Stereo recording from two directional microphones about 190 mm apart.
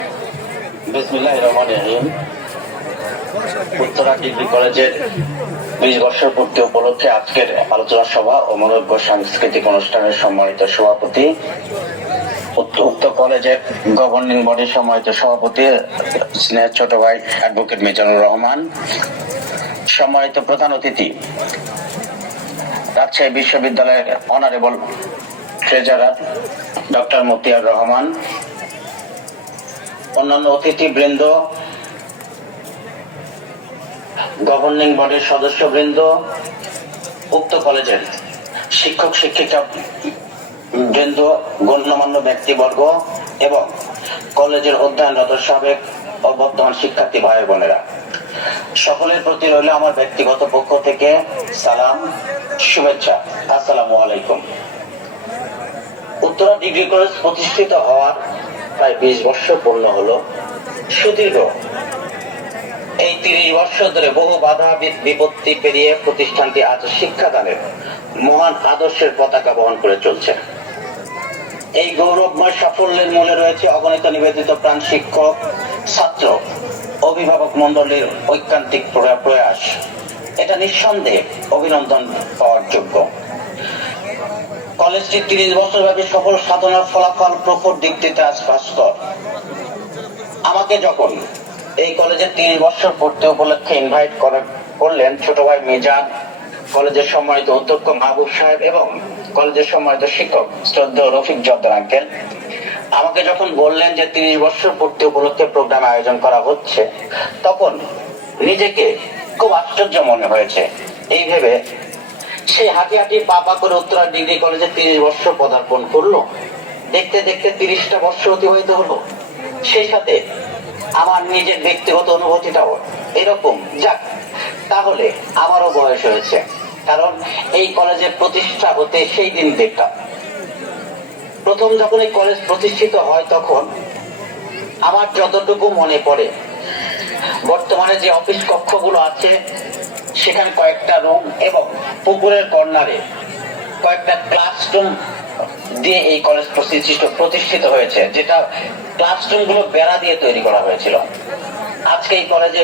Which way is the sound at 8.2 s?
40° right (ahead or behind).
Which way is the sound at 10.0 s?
45° right (ahead or behind).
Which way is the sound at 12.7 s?
45° right (ahead or behind).